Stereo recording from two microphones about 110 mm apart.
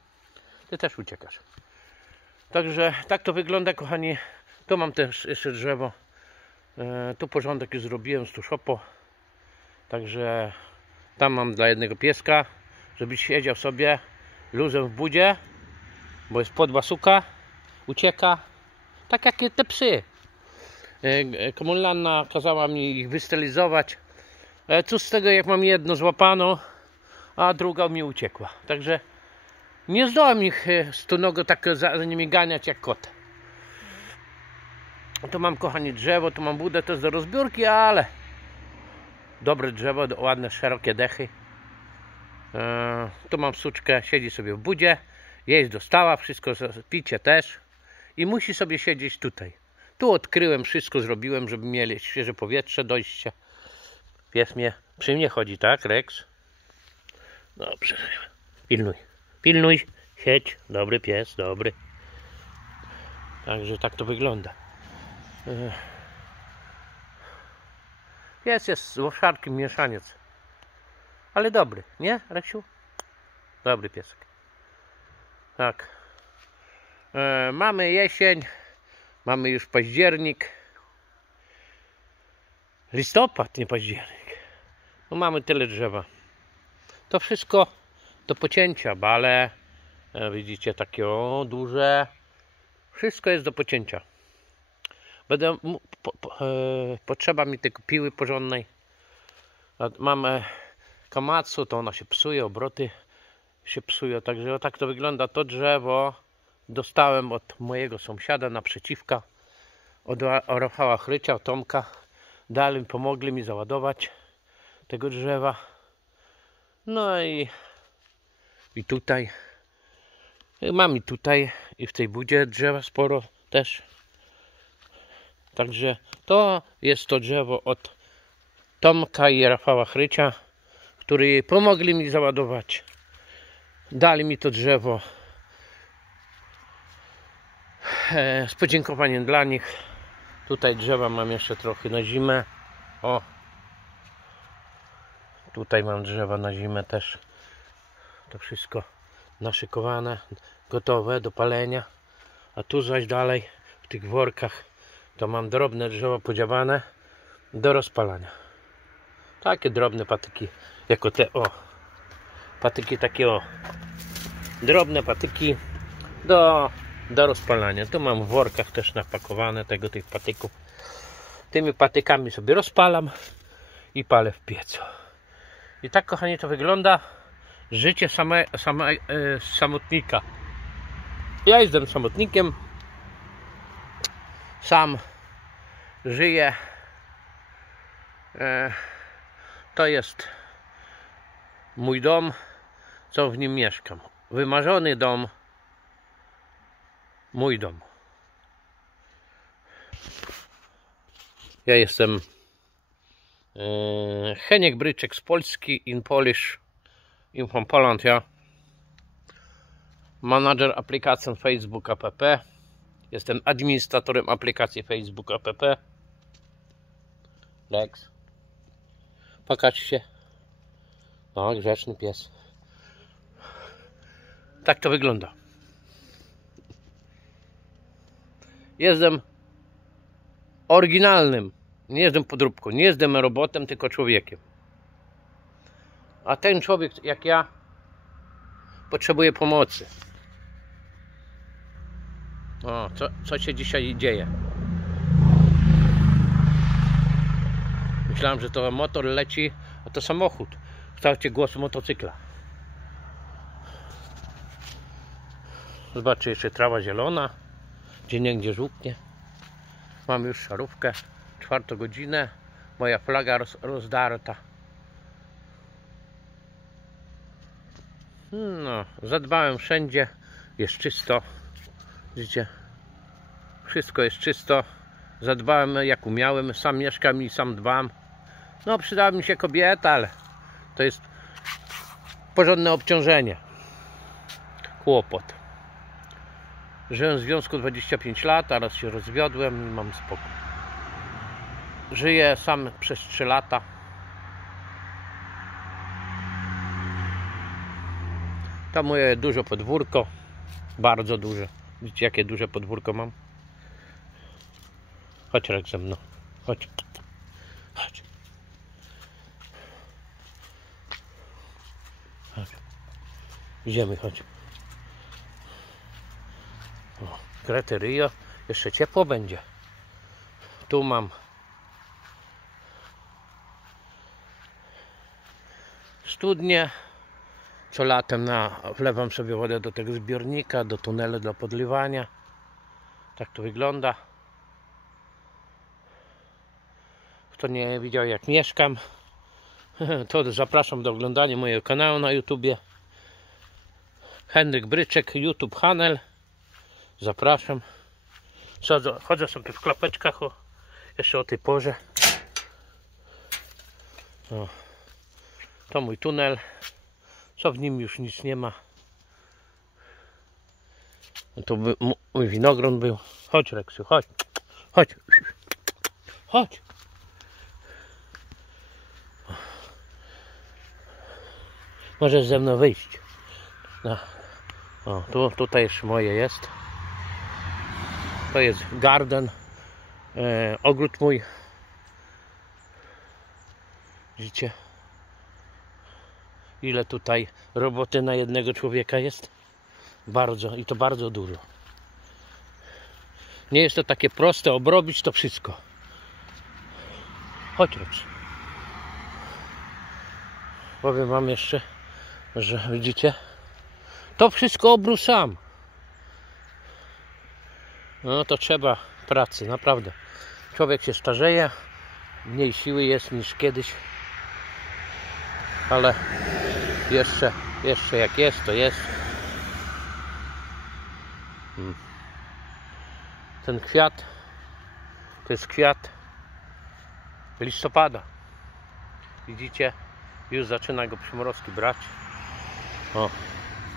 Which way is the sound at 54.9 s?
40° right (ahead or behind).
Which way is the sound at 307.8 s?
70° right (ahead or behind).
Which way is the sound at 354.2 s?
25° right (ahead or behind).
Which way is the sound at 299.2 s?
35° right (ahead or behind).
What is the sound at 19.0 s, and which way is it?
Speech, 35° right (ahead or behind).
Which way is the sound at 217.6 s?
50° right (ahead or behind).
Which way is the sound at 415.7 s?
40° right (ahead or behind).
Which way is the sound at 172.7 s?
65° right (ahead or behind).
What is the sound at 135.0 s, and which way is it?
A man's voice, 60° right (ahead or behind).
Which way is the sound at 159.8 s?
15° right (ahead or behind).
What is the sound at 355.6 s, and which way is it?
Speech, 10° right (ahead or behind).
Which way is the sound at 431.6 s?
40° right (ahead or behind).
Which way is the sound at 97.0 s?
25° right (ahead or behind).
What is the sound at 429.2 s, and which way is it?
Speech, 10° right (ahead or behind).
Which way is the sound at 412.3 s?
45° right (ahead or behind).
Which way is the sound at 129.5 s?
15° right (ahead or behind).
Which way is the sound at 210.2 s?
10° right (ahead or behind).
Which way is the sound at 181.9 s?
25° right (ahead or behind).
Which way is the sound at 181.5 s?
40° right (ahead or behind).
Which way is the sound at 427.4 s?
10° right (ahead or behind).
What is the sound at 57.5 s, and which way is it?
Speech, 35° right (ahead or behind).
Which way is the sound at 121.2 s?
20° right (ahead or behind).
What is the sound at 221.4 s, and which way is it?
Speech, 50° right (ahead or behind).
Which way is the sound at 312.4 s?
90° right.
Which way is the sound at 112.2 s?
20° right (ahead or behind).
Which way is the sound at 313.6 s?
60° right (ahead or behind).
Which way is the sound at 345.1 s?
75° right (ahead or behind).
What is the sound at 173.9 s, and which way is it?
Speech, 15° right (ahead or behind).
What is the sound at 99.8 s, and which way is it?
Speech, 15° right (ahead or behind).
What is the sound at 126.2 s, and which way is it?
Speech, 70° right (ahead or behind).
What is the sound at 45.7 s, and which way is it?
Speech, 20° right (ahead or behind).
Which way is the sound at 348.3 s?
65° right (ahead or behind).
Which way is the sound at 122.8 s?
80° right.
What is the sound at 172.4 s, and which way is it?
Speech, 45° right (ahead or behind).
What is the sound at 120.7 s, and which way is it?
Speech, 40° right (ahead or behind).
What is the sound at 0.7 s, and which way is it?
Speech, 35° right (ahead or behind).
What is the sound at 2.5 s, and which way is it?
Speech, 20° right (ahead or behind).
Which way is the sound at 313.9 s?
50° right (ahead or behind).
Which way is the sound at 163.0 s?
15° right (ahead or behind).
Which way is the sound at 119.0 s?
25° right (ahead or behind).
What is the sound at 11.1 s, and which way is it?
A man's voice, 30° right (ahead or behind).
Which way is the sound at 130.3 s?
35° right (ahead or behind).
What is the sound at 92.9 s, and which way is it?
Speech, 15° right (ahead or behind).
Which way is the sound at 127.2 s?
90° right.